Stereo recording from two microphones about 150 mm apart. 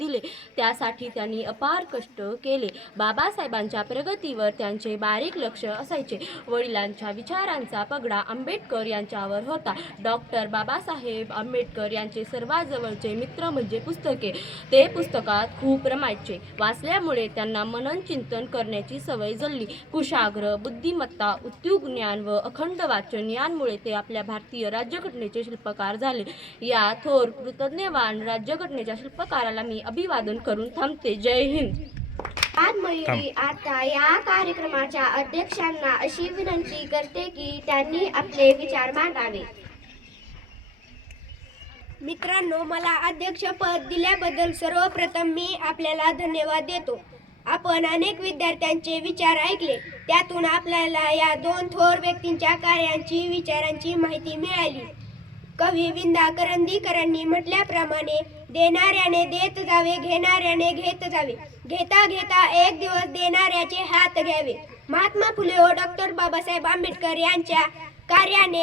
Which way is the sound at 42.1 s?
40° right (ahead or behind).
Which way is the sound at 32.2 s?
40° right (ahead or behind).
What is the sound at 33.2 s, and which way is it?
A woman's voice, 40° right (ahead or behind).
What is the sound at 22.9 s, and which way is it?
A woman's voice, 40° right (ahead or behind).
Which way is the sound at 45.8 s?
45° right (ahead or behind).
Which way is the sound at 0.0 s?
40° right (ahead or behind).